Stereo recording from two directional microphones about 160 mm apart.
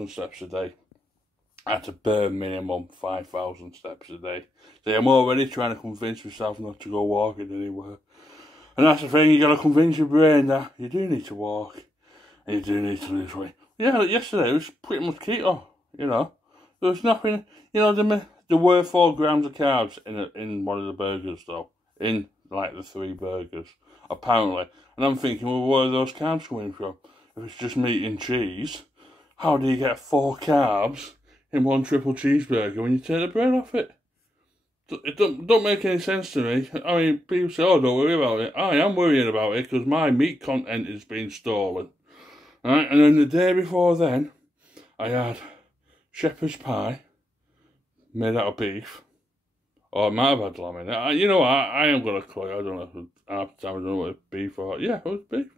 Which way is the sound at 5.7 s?
5° right (ahead or behind).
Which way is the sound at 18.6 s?
25° right (ahead or behind).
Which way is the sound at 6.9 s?
5° right (ahead or behind).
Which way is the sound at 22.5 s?
25° right (ahead or behind).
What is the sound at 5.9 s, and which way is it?
Speech, 25° right (ahead or behind).